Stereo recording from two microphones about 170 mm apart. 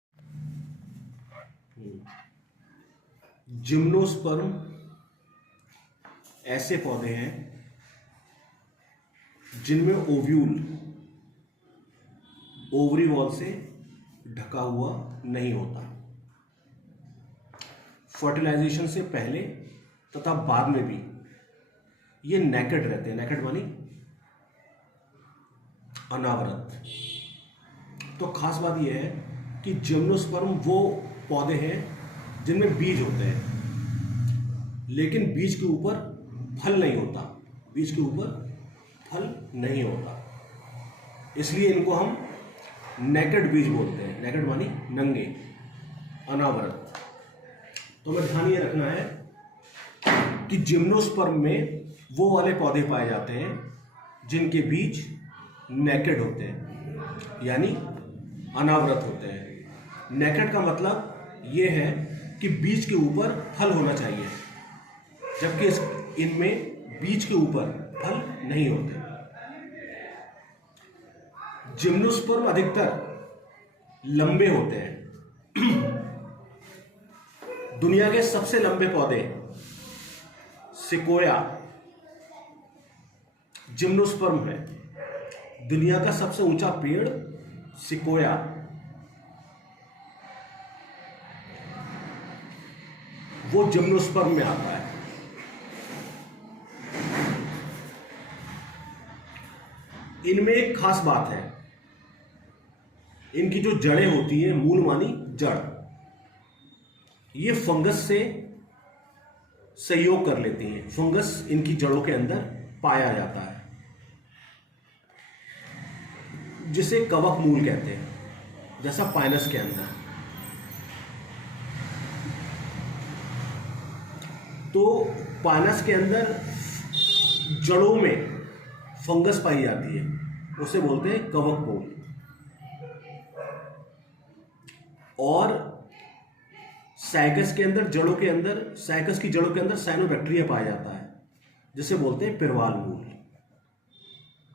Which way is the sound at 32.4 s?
70° left (ahead or behind).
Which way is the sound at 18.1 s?
65° left (ahead or behind).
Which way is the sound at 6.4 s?
70° left (ahead or behind).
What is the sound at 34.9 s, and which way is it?
Speech, 70° left (ahead or behind).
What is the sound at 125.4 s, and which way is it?
A man's voice, 60° left (ahead or behind).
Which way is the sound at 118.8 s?
60° left (ahead or behind).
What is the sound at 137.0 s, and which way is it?
A man's voice, 60° left (ahead or behind).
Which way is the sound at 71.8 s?
70° left (ahead or behind).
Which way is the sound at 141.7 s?
60° left (ahead or behind).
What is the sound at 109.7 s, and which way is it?
A man's voice, 65° left (ahead or behind).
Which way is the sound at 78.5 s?
65° left (ahead or behind).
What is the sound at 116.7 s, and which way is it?
A man's voice, 65° left (ahead or behind).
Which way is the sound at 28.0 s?
70° left (ahead or behind).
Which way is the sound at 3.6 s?
70° left (ahead or behind).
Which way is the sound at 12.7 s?
65° left (ahead or behind).